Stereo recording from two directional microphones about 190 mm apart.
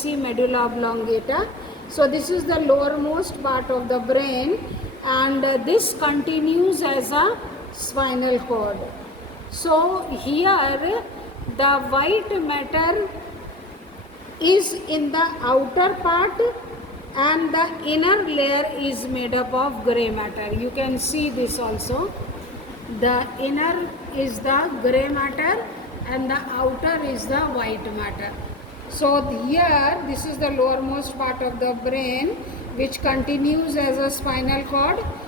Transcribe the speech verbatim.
See medulla oblongata. So this is the lowermost part of the brain, and uh, this continues as a spinal cord. So here the white matter is in the outer part and the inner layer is made up of grey matter. You can see this also. The inner is the grey matter and the outer is the white matter. So here this is the lowermost part of the brain which continues as a spinal cord.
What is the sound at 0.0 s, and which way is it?
A woman's voice, 30° left (ahead or behind).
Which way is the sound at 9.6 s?
25° left (ahead or behind).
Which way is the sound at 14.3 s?
25° left (ahead or behind).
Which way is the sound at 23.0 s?
40° left (ahead or behind).